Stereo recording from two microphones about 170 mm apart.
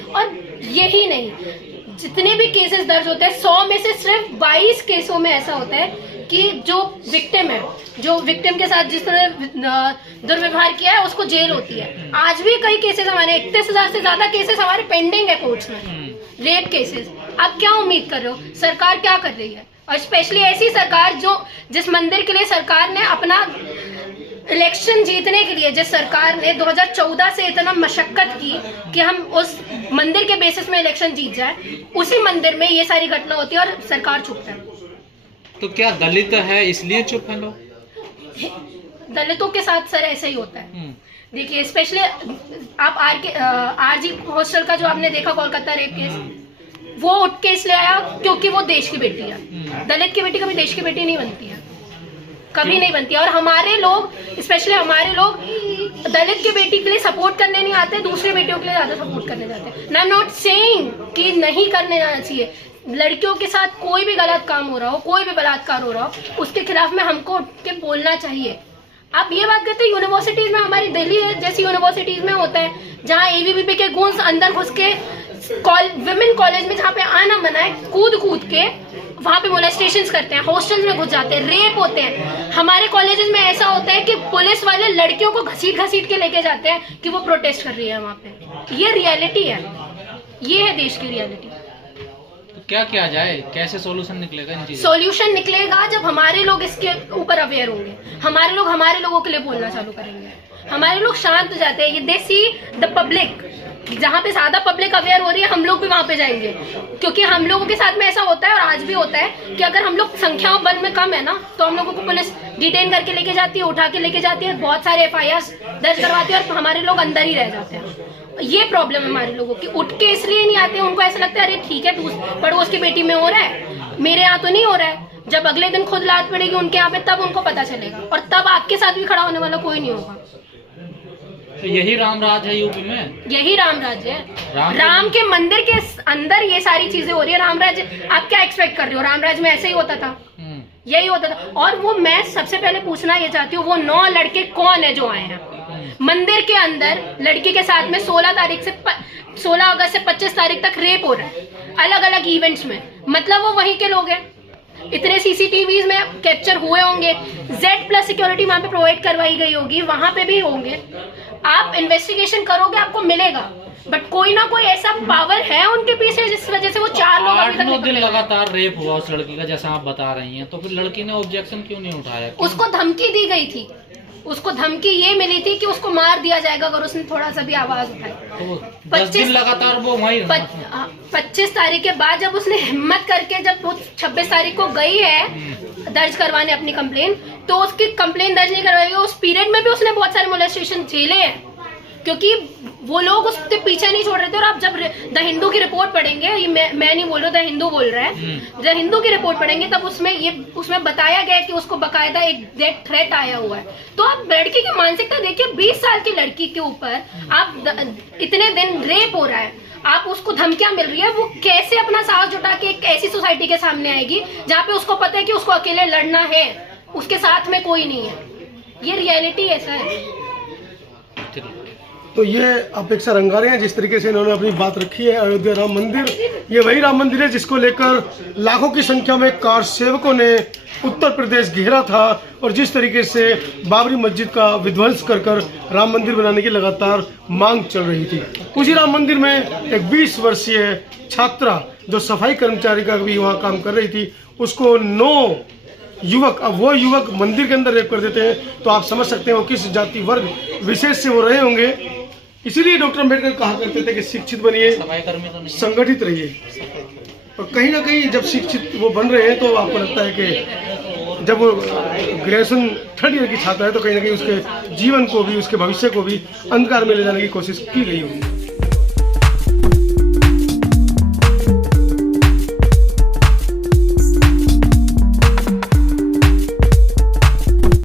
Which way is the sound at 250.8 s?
15° left (ahead or behind).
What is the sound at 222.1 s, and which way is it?
A man's voice, 30° right (ahead or behind).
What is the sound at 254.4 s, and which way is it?
A man's voice, 10° left (ahead or behind).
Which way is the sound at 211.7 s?
20° left (ahead or behind).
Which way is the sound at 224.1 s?
10° left (ahead or behind).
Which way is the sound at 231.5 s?
15° left (ahead or behind).